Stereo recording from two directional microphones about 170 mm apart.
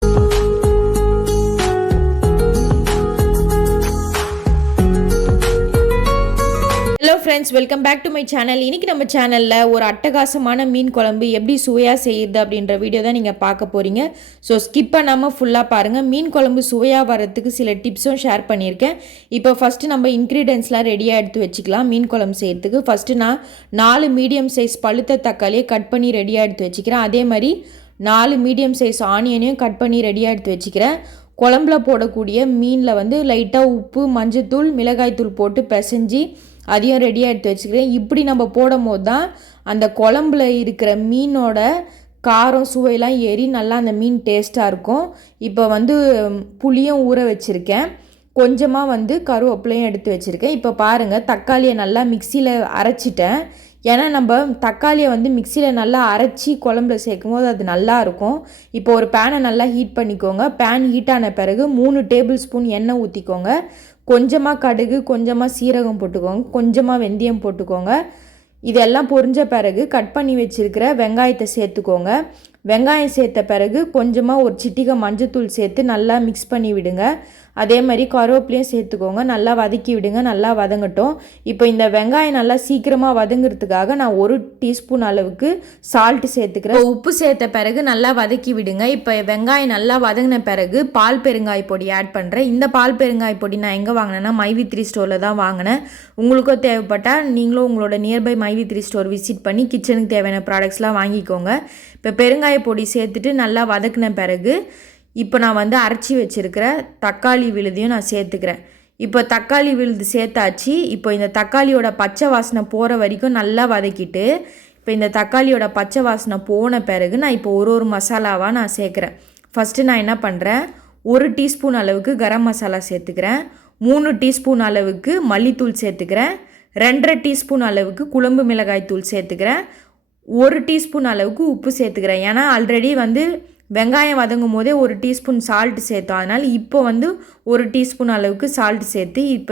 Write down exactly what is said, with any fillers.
Friends, welcome back to my channel. இன்றைக்கி நம்ம சேனலில் ஒரு அட்டகாசமான மீன் குழம்பு எப்படி சுவையாக செய்யுது அப்படின்ற வீடியோ தான் நீங்கள் பார்க்க போகிறீங்க. ஸோ ஸ்கிப் பண்ணாமல் ஃபுல்லாக பாருங்கள். மீன் குழம்பு சுவையாக வரத்துக்கு சில டிப்ஸும் ஷேர் பண்ணியிருக்கேன். இப்போ ஃபஸ்ட்டு நம்ம இன்க்ரீடியன்ஸ்லாம் ரெடியாக எடுத்து வச்சுக்கலாம். மீன் குழம்பு செய்கிறதுக்கு ஃபஸ்ட்டு நான் நாலு மீடியம் சைஸ் பழுத்த தக்காளியை கட் பண்ணி ரெடியாக எடுத்து வச்சுக்கிறேன். அதே மாதிரி நாலு மீடியம் சைஸ் ஆனியனையும் கட் பண்ணி ரெடியாக எடுத்து வச்சுக்கிறேன். குழம்புல போடக்கூடிய மீனில் வந்து லைட்டாக உப்பு, மஞ்சத்தூள், மிளகாய்த்தூள் போட்டு பிசைஞ்சி அதையும் ரெடியாக எடுத்து வச்சுக்கிறேன். இப்படி நம்ம போடும் போது தான் அந்த குழம்புல இருக்கிற மீனோட காரம் சுவையெல்லாம் ஏறி நல்லா அந்த மீன் டேஸ்ட்டாக இருக்கும். இப்போ வந்து புளியும் ஊற வச்சுருக்கேன், கொஞ்சமாக வந்து கருவேப்பிலையும் எடுத்து வச்சுருக்கேன். இப்போ பாருங்கள், தக்காளியை நல்லா மிக்சியில் அரைச்சிட்டேன். ஏன்னா நம்ம தக்காளியை வந்து மிக்சியில் நல்லா அரைச்சி குழம்புல சேர்க்கும் போது அது நல்லாயிருக்கும். இப்போ ஒரு பேனை நல்லா ஹீட் பண்ணிக்கோங்க. பேன் ஹீட் ஆன பிறகு மூணு டேபிள் ஸ்பூன் எண்ணெய் ஊற்றிக்கோங்க. கொஞ்சமாக கடுகு, கொஞ்சமாக சீரகம் போட்டுக்கோங்க, கொஞ்சமாக வெந்தயம் போட்டுக்கோங்க. இதெல்லாம் பொரிஞ்ச பிறகு கட் பண்ணி வச்சுருக்கிற வெங்காயத்தை சேர்த்துக்கோங்க. வெங்காயம் சேர்த்த பிறகு கொஞ்சமாக ஒரு சிட்டிகை மஞ்சத்தூள் சேர்த்து நல்லா மிக்ஸ் பண்ணி விடுங்க. அதே மாதிரி கருவேப்பிலையும் சேர்த்துக்கோங்க. நல்லா வதக்கி விடுங்க, நல்லா வதங்கட்டும். இப்போ இந்த வெங்காயம் நல்லா சீக்கிரமாக வதங்கிறதுக்காக நான் ஒரு டீஸ்பூன் அளவுக்கு சால்ட்டு சேர்த்துக்கிறேன். உப்பு சேர்த்த பிறகு நல்லா வதக்கி விடுங்க. இப்போ வெங்காயம் நல்லா வதங்கின பிறகு பால் பெருங்காய பொடி ஆட் பண்ணுறேன். இந்த பால் பெருங்காய பொடி நான் எங்கே வாங்கினேன்னா மைவி த்ரீ ஸ்டோரில் தான் வாங்கினேன். உங்களுக்கும் தேவைப்பட்டால் நீங்களும் உங்களோட நியர்பை மைவி த்ரீ ஸ்டோர் விசிட் பண்ணி கிச்சனுக்கு தேவையான ப்ராடக்ட்ஸ்லாம் வாங்கிக்கோங்க. இப்போ பெருங்காய பொடி சேர்த்துட்டு நல்லா வதக்கின பிறகு இப்போ நான் வந்து அரைச்சி வச்சுருக்கிற தக்காளி விழுதையும் நான் சேர்த்துக்கிறேன். இப்போ தக்காளி விழுது சேர்த்தாச்சு. இப்போ இந்த தக்காளியோட பச்சை வாசனை போகிற வரைக்கும் நல்லா வதக்கிட்டு, இப்போ இந்த தக்காளியோட பச்சை வாசனை போன பிறகு நான் இப்போ ஒரு ஒரு மசாலாவாக நான் சேர்க்குறேன். ஃபஸ்ட்டு நான் என்ன பண்ணுறேன், ஒரு டீஸ்பூன் அளவுக்கு கரம் மசாலா சேர்த்துக்கிறேன். மூணு டீஸ்பூன் அளவுக்கு மல்லித்தூள் சேர்த்துக்கிறேன். ரெண்டரை டீஸ்பூன் அளவுக்கு குழம்பு மிளகாய் தூள் சேர்த்துக்கிறேன். ஒரு டீஸ்பூன் அளவுக்கு உப்பு சேர்த்துக்கிறேன். ஏன்னா ஆல்ரெடி வந்து வெங்காயம் வதங்கும் போதே ஒரு டீஸ்பூன் சால்ட்டு சேர்த்தோம். அதனால் இப்போ வந்து ஒரு டீஸ்பூன் அளவுக்கு சால்ட்டு சேர்த்து இப்போ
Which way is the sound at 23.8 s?
30° right (ahead or behind).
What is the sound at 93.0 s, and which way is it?
Speech, 20° right (ahead or behind).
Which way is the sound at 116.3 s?
15° right (ahead or behind).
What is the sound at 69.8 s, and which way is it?
A woman's voice, 15° right (ahead or behind).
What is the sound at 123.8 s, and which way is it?
A woman's voice, 5° right (ahead or behind).